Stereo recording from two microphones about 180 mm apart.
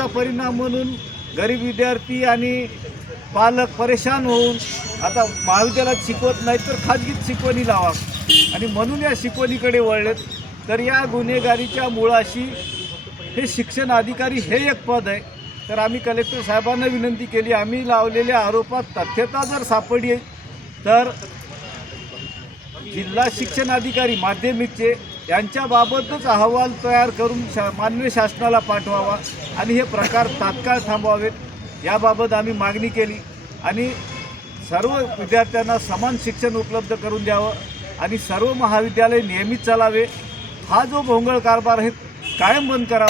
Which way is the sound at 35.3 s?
10° right (ahead or behind).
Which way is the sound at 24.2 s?
5° right (ahead or behind).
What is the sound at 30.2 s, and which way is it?
Speech, 5° right (ahead or behind).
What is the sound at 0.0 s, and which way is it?
A man's voice, 5° right (ahead or behind).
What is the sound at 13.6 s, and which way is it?
A man's voice, 5° right (ahead or behind).